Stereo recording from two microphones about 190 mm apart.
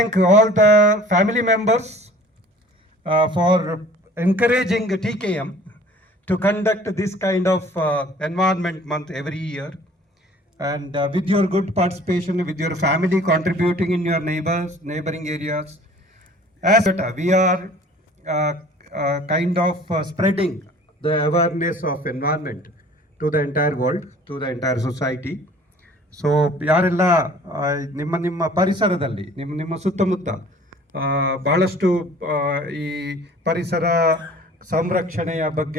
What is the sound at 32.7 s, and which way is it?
Speech, 60° right (ahead or behind).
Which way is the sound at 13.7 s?
35° right (ahead or behind).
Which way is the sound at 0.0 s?
40° right (ahead or behind).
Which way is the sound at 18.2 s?
35° right (ahead or behind).